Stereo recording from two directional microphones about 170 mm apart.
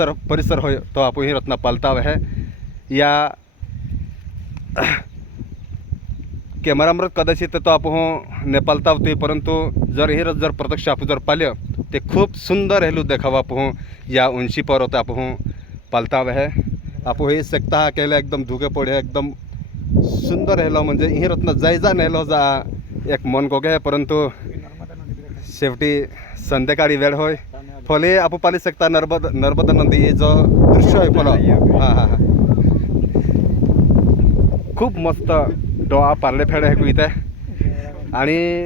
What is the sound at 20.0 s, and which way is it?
Speech, 25° left (ahead or behind).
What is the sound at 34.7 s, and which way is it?
Speech, 10° left (ahead or behind).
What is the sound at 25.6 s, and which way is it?
Speech, 20° left (ahead or behind).